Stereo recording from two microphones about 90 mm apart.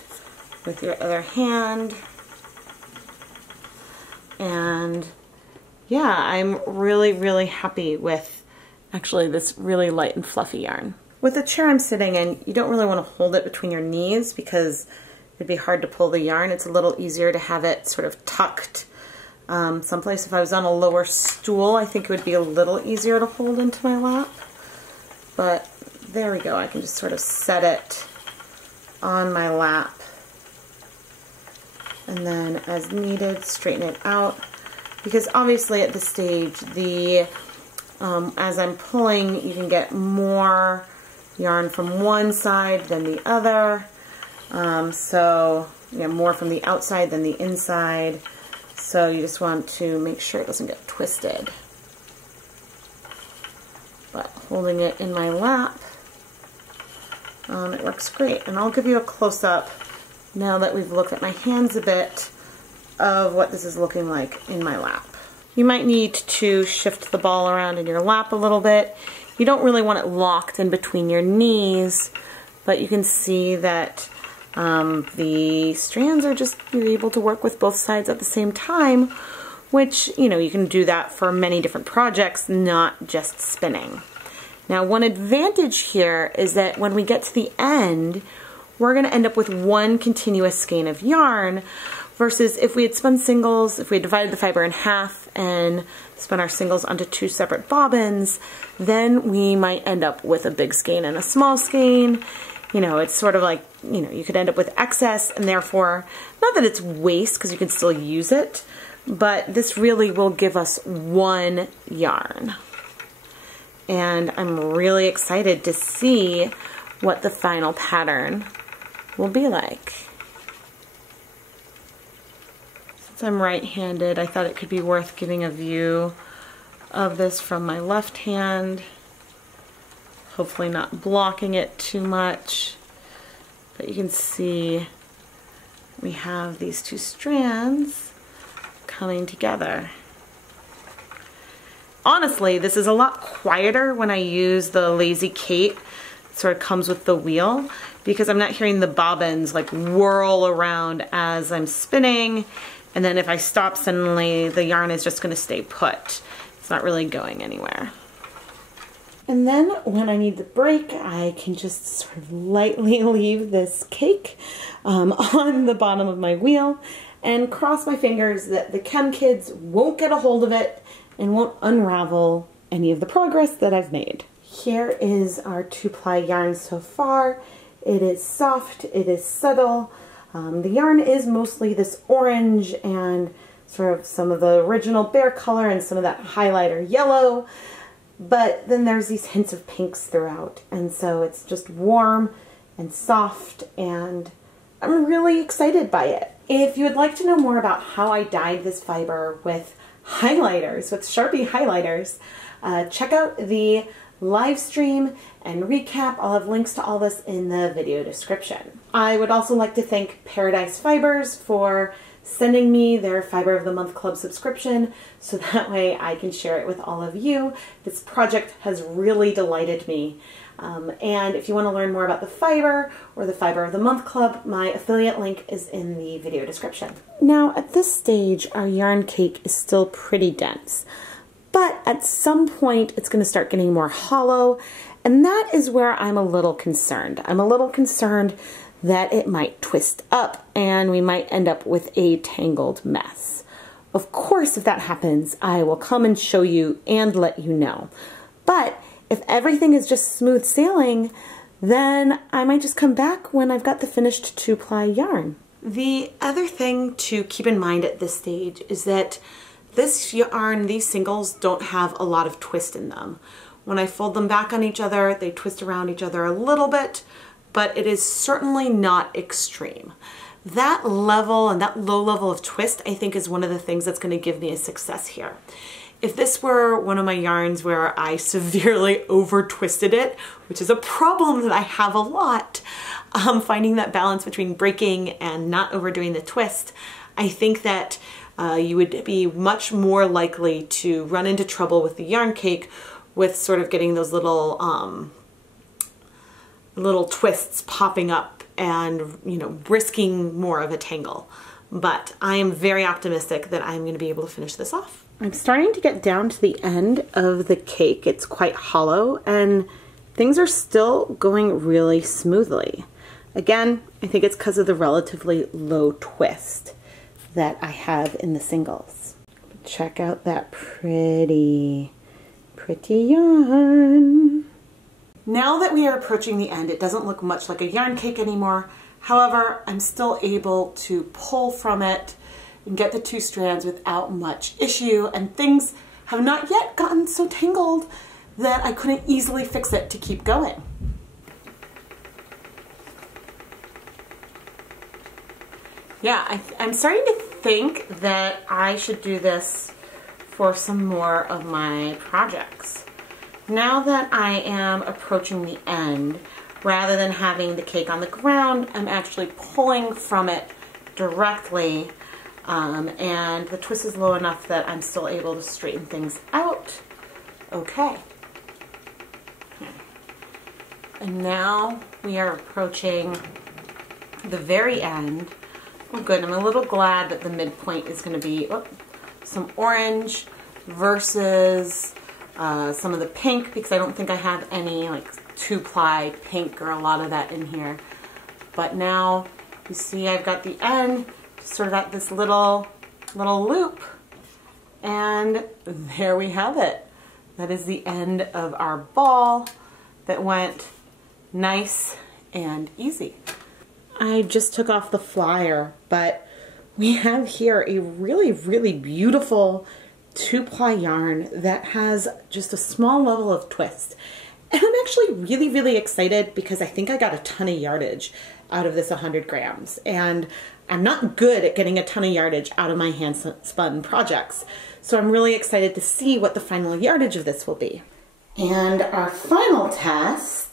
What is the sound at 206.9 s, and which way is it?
A woman's voice, 60° right (ahead or behind).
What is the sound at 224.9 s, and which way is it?
Speech, 80° right.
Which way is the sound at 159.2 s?
70° right (ahead or behind).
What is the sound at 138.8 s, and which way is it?
Speech, 10° left (ahead or behind).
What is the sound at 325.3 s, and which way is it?
Speech, 35° right (ahead or behind).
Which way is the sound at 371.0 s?
20° right (ahead or behind).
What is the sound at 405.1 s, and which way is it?
Speech, 90° right.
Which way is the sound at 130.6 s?
10° left (ahead or behind).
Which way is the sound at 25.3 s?
35° right (ahead or behind).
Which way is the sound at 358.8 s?
25° right (ahead or behind).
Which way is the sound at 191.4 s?
15° left (ahead or behind).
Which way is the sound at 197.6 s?
20° right (ahead or behind).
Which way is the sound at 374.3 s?
20° right (ahead or behind).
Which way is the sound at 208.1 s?
20° right (ahead or behind).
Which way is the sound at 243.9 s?
20° left (ahead or behind).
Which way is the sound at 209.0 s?
75° right (ahead or behind).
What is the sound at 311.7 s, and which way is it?
Speech, 5° right (ahead or behind).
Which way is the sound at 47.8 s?
30° right (ahead or behind).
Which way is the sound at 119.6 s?
25° right (ahead or behind).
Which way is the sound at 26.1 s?
35° right (ahead or behind).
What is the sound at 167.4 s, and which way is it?
Speech, 70° right (ahead or behind).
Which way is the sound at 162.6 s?
75° right (ahead or behind).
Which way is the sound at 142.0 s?
10° left (ahead or behind).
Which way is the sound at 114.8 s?
20° right (ahead or behind).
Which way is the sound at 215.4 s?
90° right.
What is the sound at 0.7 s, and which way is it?
Speech, 25° right (ahead or behind).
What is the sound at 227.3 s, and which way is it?
A woman's voice, 25° left (ahead or behind).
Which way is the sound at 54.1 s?
40° right (ahead or behind).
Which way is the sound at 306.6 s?
25° right (ahead or behind).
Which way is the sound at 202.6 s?
20° right (ahead or behind).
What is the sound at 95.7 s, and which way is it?
Speech, 20° right (ahead or behind).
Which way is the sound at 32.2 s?
35° right (ahead or behind).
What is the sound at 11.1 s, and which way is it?
Speech, 30° right (ahead or behind).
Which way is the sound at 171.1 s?
75° right (ahead or behind).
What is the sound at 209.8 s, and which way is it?
A woman's voice, 25° right (ahead or behind).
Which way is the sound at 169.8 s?
65° right (ahead or behind).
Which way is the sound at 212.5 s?
75° right (ahead or behind).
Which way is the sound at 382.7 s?
20° right (ahead or behind).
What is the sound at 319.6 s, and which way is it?
Speech, 5° right (ahead or behind).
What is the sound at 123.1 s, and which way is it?
Speech, 10° left (ahead or behind).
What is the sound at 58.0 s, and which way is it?
Speech, 30° right (ahead or behind).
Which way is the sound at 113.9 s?
20° right (ahead or behind).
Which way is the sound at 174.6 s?
10° left (ahead or behind).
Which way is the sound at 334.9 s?
30° right (ahead or behind).